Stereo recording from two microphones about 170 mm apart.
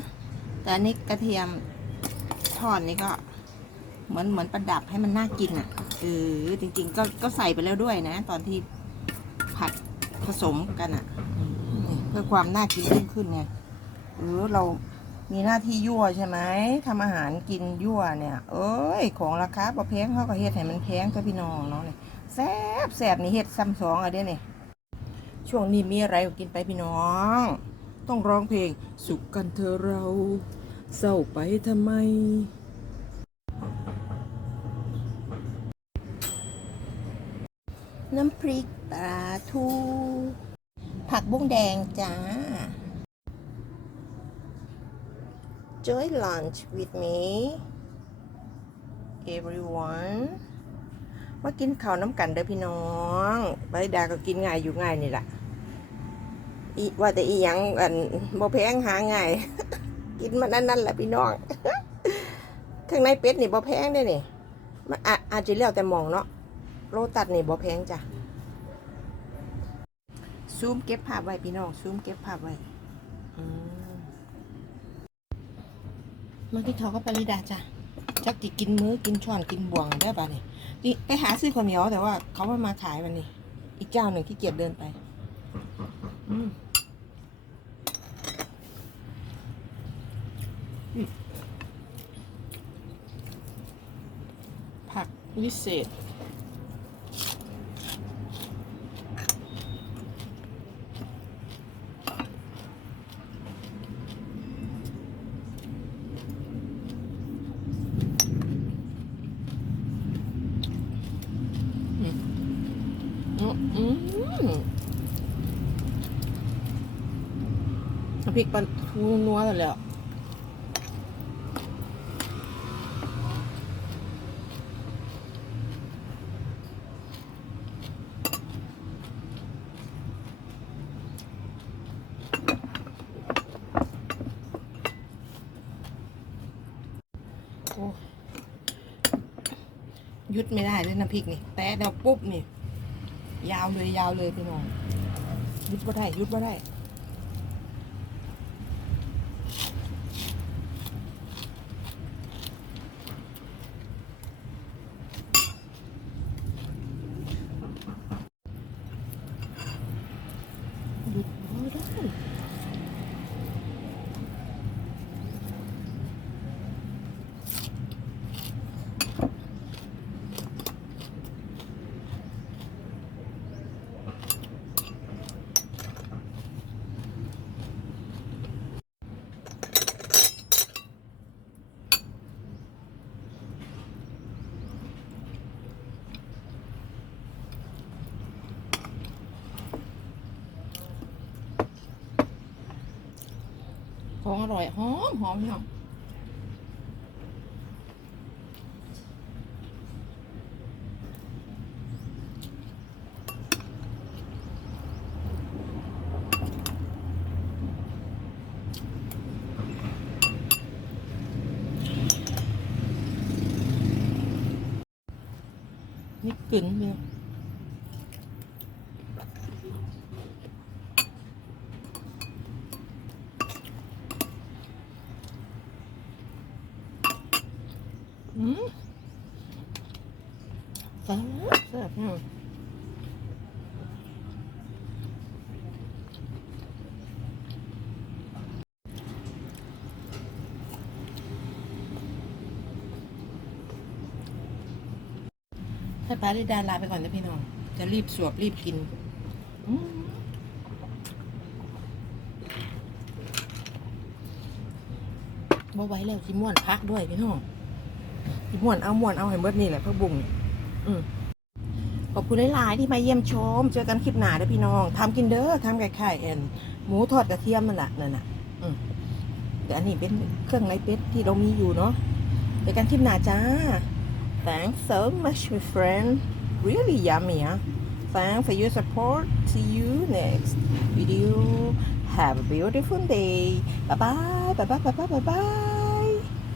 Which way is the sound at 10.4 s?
30° right (ahead or behind).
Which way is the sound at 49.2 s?
5° right (ahead or behind).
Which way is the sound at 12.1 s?
25° right (ahead or behind).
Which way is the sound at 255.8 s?
30° right (ahead or behind).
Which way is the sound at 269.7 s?
25° right (ahead or behind).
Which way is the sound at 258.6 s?
20° right (ahead or behind).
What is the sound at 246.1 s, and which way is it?
A woman's voice, 40° right (ahead or behind).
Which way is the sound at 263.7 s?
5° right (ahead or behind).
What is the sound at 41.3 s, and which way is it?
A woman's voice, centre (ahead or behind).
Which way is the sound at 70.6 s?
15° right (ahead or behind).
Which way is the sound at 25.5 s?
10° left (ahead or behind).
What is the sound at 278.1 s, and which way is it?
Speech, 15° right (ahead or behind).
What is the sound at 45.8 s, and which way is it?
A woman's voice, 20° left (ahead or behind).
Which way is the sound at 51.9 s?
5° right (ahead or behind).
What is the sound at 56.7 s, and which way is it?
A woman's voice, 20° left (ahead or behind).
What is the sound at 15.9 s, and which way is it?
A woman's voice, 5° left (ahead or behind).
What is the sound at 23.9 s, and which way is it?
A woman's voice, 10° left (ahead or behind).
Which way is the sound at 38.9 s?
Centre (ahead or behind).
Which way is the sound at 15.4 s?
15° right (ahead or behind).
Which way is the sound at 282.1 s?
15° right (ahead or behind).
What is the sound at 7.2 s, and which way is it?
A woman's voice, 35° right (ahead or behind).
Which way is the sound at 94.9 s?
30° right (ahead or behind).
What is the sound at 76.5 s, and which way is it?
A woman's voice, 30° right (ahead or behind).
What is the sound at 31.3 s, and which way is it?
A woman's voice, 15° left (ahead or behind).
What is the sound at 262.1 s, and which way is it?
Speech, 15° right (ahead or behind).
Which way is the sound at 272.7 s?
20° right (ahead or behind).